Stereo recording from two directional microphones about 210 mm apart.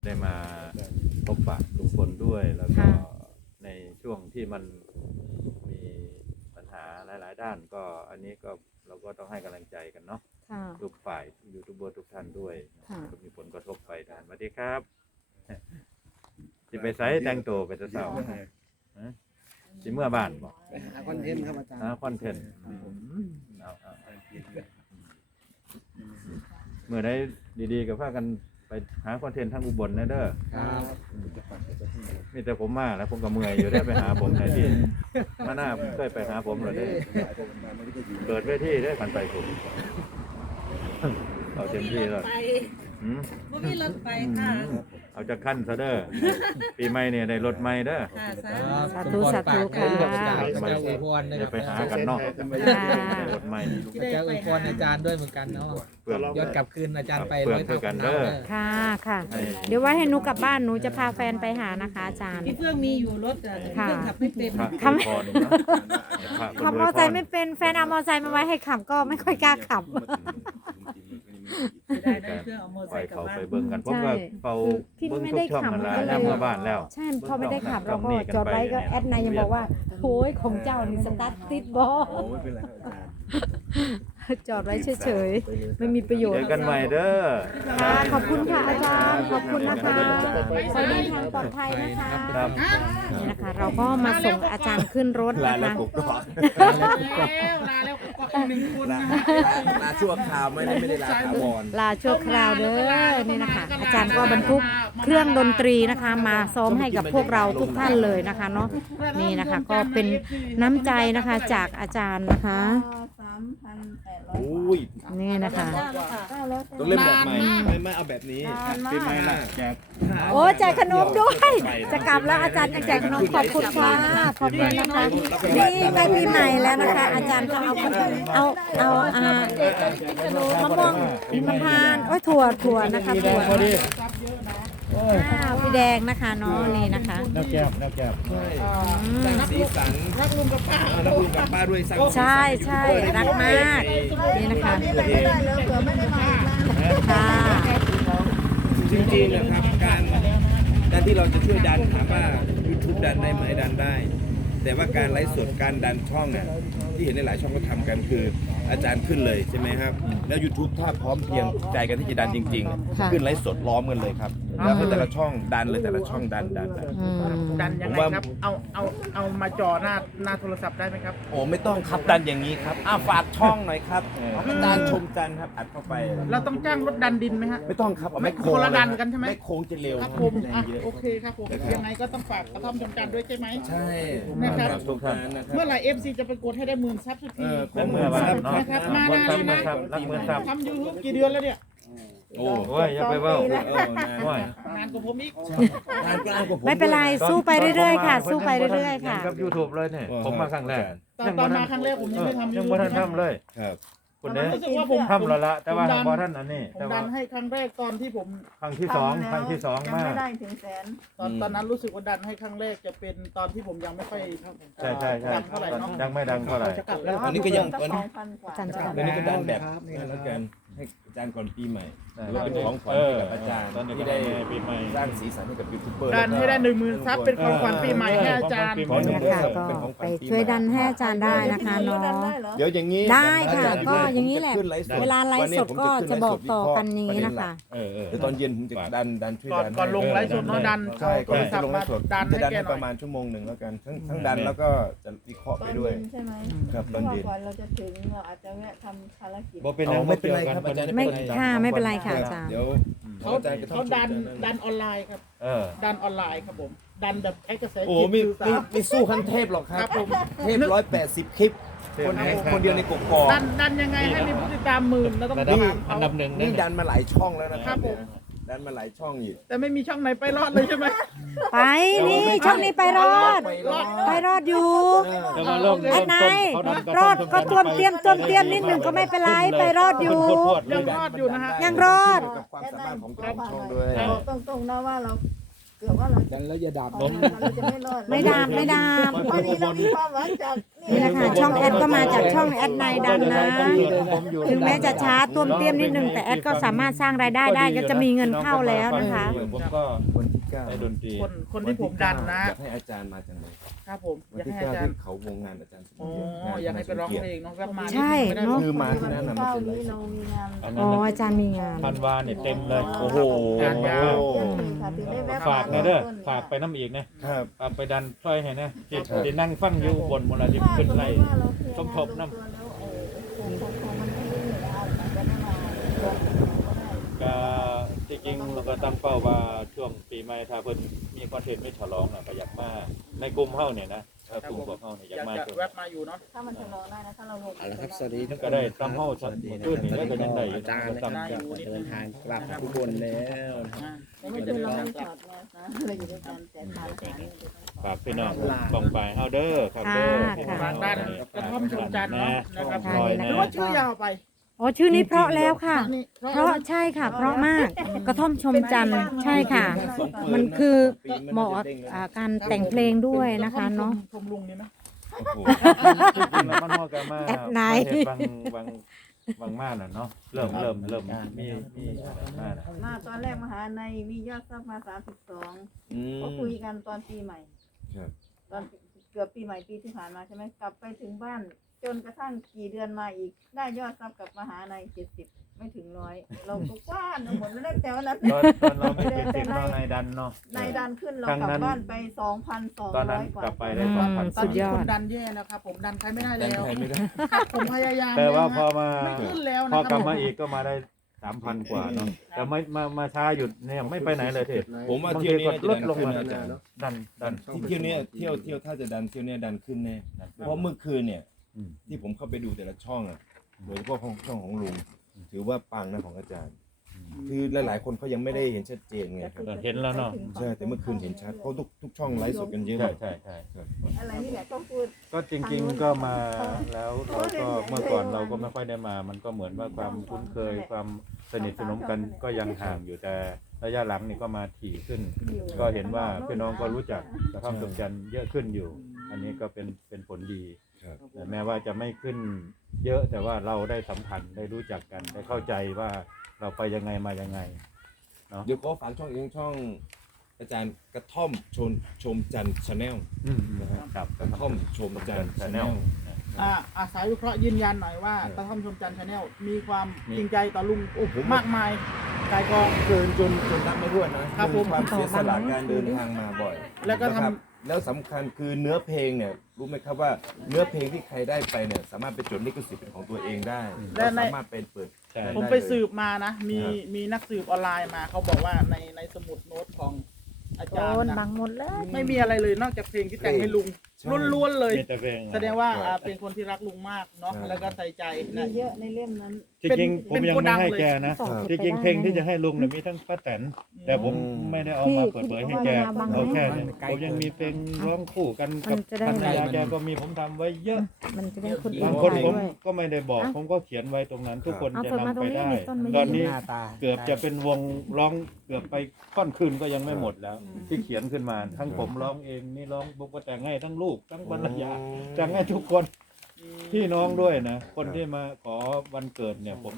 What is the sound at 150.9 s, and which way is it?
Speech, 50° left (ahead or behind).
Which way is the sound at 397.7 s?
20° left (ahead or behind).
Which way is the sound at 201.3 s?
30° left (ahead or behind).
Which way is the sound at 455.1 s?
30° left (ahead or behind).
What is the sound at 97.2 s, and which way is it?
Speech, 45° left (ahead or behind).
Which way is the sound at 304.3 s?
10° left (ahead or behind).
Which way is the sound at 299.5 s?
25° right (ahead or behind).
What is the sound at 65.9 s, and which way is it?
A woman's voice, 45° left (ahead or behind).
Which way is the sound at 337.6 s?
45° left (ahead or behind).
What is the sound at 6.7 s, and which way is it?
Speech, 5° right (ahead or behind).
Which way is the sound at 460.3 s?
10° left (ahead or behind).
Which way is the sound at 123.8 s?
20° right (ahead or behind).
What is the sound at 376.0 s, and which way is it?
Speech, 25° left (ahead or behind).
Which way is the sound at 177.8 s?
10° left (ahead or behind).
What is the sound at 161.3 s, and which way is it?
Speech, 10° left (ahead or behind).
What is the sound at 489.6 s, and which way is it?
Speech, 40° right (ahead or behind).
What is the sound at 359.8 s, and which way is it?
A woman's voice, 35° left (ahead or behind).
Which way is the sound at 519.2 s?
30° right (ahead or behind).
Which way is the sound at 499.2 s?
20° right (ahead or behind).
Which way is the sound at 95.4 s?
25° right (ahead or behind).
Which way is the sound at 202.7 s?
5° right (ahead or behind).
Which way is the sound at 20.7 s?
45° right (ahead or behind).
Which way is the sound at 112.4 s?
15° right (ahead or behind).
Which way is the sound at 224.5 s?
30° right (ahead or behind).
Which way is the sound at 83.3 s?
Centre (ahead or behind).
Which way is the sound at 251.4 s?
5° left (ahead or behind).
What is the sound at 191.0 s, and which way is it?
A woman's voice, 30° left (ahead or behind).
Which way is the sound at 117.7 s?
40° left (ahead or behind).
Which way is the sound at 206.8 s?
15° left (ahead or behind).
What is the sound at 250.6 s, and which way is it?
Speech, 25° left (ahead or behind).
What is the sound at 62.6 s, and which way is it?
A woman's voice, 50° left (ahead or behind).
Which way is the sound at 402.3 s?
15° right (ahead or behind).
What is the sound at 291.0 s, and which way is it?
Speech, 15° left (ahead or behind).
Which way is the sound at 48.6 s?
55° right (ahead or behind).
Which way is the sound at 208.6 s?
15° right (ahead or behind).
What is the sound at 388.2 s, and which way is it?
Speech, 10° left (ahead or behind).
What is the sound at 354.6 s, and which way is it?
Speech, 5° left (ahead or behind).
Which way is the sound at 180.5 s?
30° left (ahead or behind).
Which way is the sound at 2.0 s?
5° right (ahead or behind).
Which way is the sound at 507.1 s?
40° right (ahead or behind).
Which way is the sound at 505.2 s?
35° right (ahead or behind).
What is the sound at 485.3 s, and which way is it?
Speech, centre (ahead or behind).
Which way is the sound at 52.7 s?
55° right (ahead or behind).